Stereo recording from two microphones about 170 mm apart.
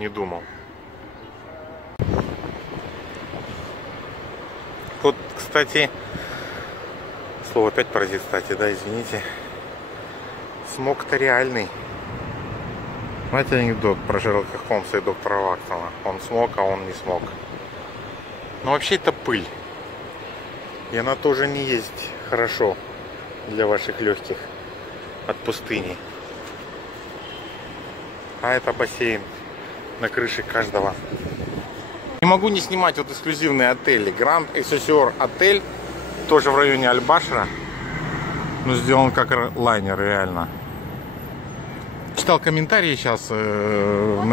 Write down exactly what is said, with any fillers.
не думал. Вот, кстати, слово опять паразит, кстати, да, извините. Смог-то реальный. Знаете анекдот про Шерлока Холмса и доктора Ватсона? Он смог, а он не смог. Но вообще это пыль. И она тоже не есть хорошо для ваших легких от пустыни. А это бассейн на крыше каждого. Не могу не снимать вот эксклюзивные отели. Grand Excelsior отель, тоже в районе Аль-Башра. Но сделан как лайнер, реально. Читал комментарии сейчас. Э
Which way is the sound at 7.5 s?
10° left (ahead or behind).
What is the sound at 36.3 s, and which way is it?
Speech, 15° left (ahead or behind).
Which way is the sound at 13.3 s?
15° left (ahead or behind).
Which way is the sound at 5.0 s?
5° left (ahead or behind).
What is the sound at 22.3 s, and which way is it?
Speech, 25° left (ahead or behind).